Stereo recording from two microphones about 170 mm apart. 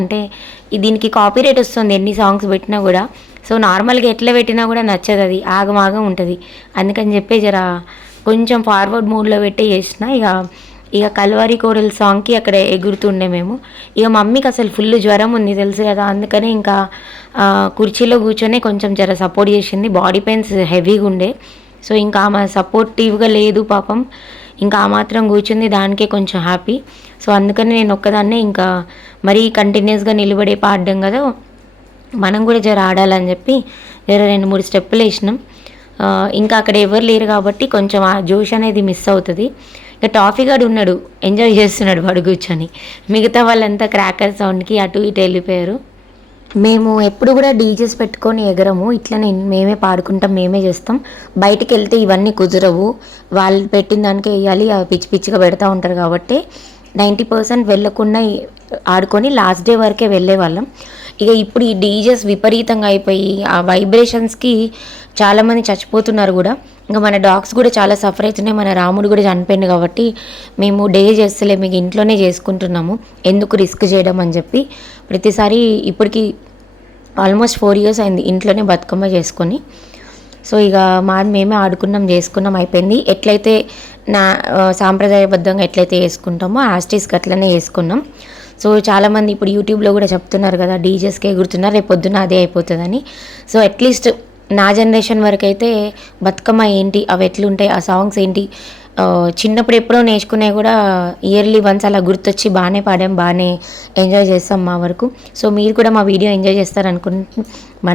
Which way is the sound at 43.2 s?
5° left (ahead or behind).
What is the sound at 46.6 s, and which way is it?
A woman's voice, 20° left (ahead or behind).